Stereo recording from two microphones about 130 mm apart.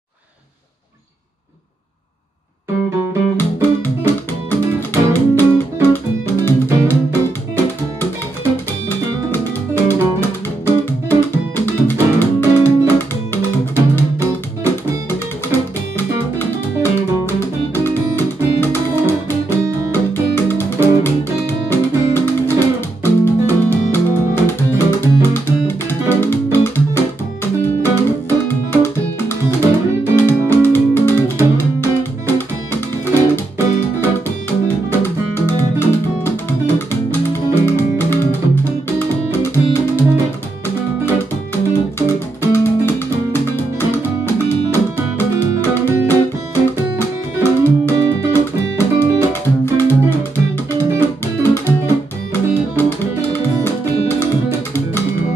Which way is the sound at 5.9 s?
20° left (ahead or behind).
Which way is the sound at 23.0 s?
20° left (ahead or behind).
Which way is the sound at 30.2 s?
15° left (ahead or behind).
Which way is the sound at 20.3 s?
20° left (ahead or behind).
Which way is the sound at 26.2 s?
15° left (ahead or behind).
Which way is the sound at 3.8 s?
15° left (ahead or behind).